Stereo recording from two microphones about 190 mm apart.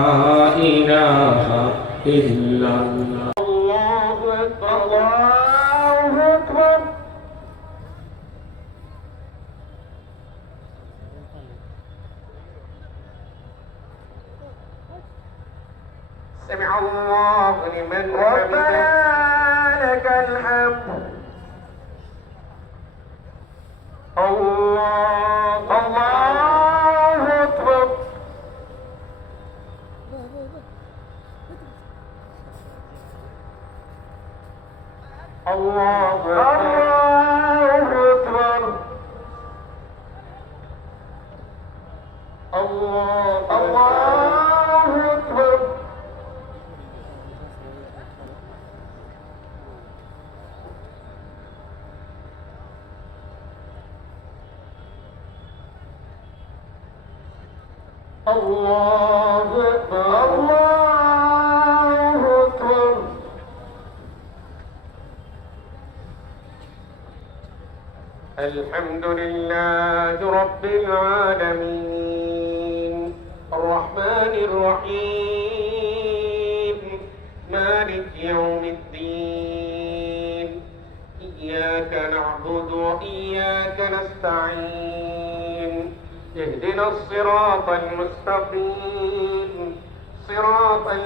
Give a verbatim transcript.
لا إله إلا الله الله أكبر الله أكبر سمع الله لمن حمده لك الحمد الله الله أكبر الله أكبر الله الله أكبر الله أكبر الله أكبر الحمد لله رب العالمين الرحمن الرحيم مالك يوم الدين إياك نعبد وإياك نستعين اهدنا الصراط المستقيم صراط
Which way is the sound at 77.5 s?
40° right (ahead or behind).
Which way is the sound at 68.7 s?
5° right (ahead or behind).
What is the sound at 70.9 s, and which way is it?
Mantra, 10° right (ahead or behind).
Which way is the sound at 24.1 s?
10° left (ahead or behind).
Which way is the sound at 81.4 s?
40° right (ahead or behind).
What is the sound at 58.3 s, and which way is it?
Music, 25° left (ahead or behind).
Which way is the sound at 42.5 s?
25° left (ahead or behind).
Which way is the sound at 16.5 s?
15° left (ahead or behind).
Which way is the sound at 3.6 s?
35° left (ahead or behind).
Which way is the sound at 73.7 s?
25° right (ahead or behind).